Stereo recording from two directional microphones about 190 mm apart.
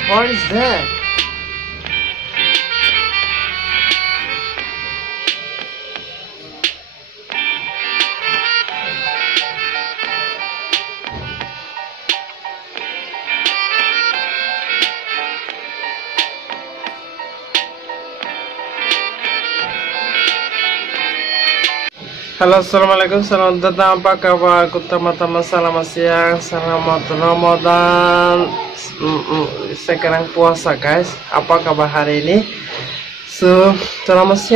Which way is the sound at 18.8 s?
45° right (ahead or behind).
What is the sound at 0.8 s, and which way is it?
Music, 45° right (ahead or behind).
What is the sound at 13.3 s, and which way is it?
Music, 45° right (ahead or behind).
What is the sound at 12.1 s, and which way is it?
Music, 45° right (ahead or behind).